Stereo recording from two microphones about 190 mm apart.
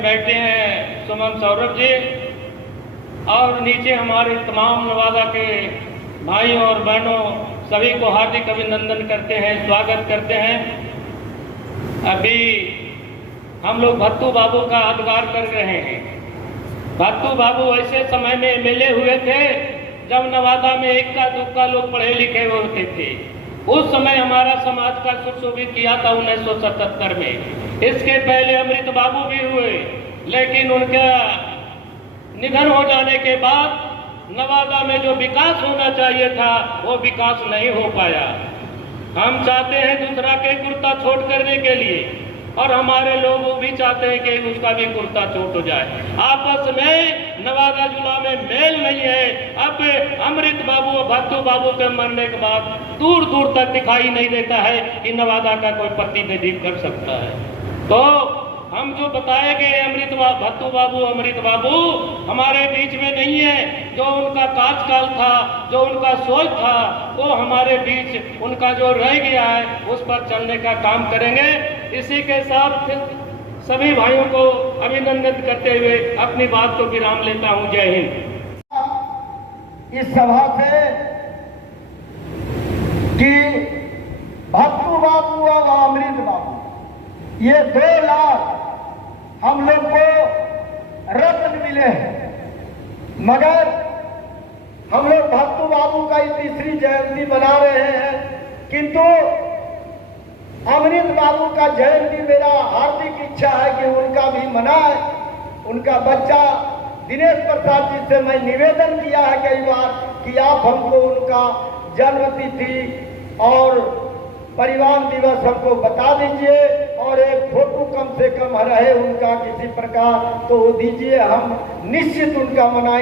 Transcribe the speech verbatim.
बैठते हैं सुमन सौरभ जी, और नीचे हमारे तमाम नवादा के भाइयों और बहनों सभी को हार्दिक अभिनंदन करते हैं, स्वागत करते हैं। अभी हम लोग भत्तू बाबू का आदगार कर रहे हैं। भत्तू बाबू ऐसे समय में मिले हुए थे जब नवादा में इक्का दुक्का लोग पढ़े लिखे होते थे। उस समय हमारा समाज का सुशोभित किया था उन्नीस सौ सतहत्तर में। इसके पहले अमृत बाबू भी हुए, लेकिन उनका निधन हो जाने के बाद नवादा में जो विकास होना चाहिए था वो विकास नहीं हो पाया। हम चाहते हैं दूसरा के कुर्ता छोट करने के लिए, और हमारे लोग भी चाहते हैं कि उसका भी कुर्ता छोट हो जाए। आपस में नवादा जिला में मेल नहीं है। अब अमृत बाबू और भत्तू बाबू के मरने के बाद दूर दूर तक दिखाई नहीं देता है कि नवादा का कोई प्रतिनिधित्व कर सकता है। तो हम जो बताए गए अमृत भत्तू बाबू अमृत बाबू हमारे बीच में नहीं है। जो उनका कार्यकाल था, जो उनका सोच था, वो हमारे बीच उनका जो रह गया है उस पर चलने का काम करेंगे। इसी के साथ सभी भाइयों को अभिनंदन करते हुए अपनी बात को विराम लेता हूं। जय हिंद। इस सभा से कि भत्तू बाबू और अमृत बाबू ये दो लाख हम लोग को रत्न मिले हैं, मगर हम लोग भत्तू बाबू का तीसरी जयंती मना रहे हैं, किंतु अमृत बाबू का जयंती मेरा हार्दिक इच्छा है कि उनका भी मनाए। उनका बच्चा दिनेश प्रसाद जी से मैं निवेदन किया है कई बार कि आप हमको उनका जन्मतिथि और परिवार दिवस हमको बता दीजिए, और एक फोटो कम से कम रहे उनका किसी प्रकार तो दीजिए, हम निश्चित उनका मनाएंगे।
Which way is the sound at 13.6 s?
65° left (ahead or behind).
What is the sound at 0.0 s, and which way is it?
A man's voice, 70° left (ahead or behind).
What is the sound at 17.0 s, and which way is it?
A man's voice, 70° left (ahead or behind).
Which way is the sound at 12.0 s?
70° left (ahead or behind).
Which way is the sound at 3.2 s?
65° left (ahead or behind).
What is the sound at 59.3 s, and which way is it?
A man's voice, 70° left (ahead or behind).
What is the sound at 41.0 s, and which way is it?
A man's voice, 70° left (ahead or behind).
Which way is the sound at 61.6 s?
70° left (ahead or behind).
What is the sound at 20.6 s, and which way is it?
A man's voice, 70° left (ahead or behind).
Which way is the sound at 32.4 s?
70° left (ahead or behind).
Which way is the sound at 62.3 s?
65° left (ahead or behind).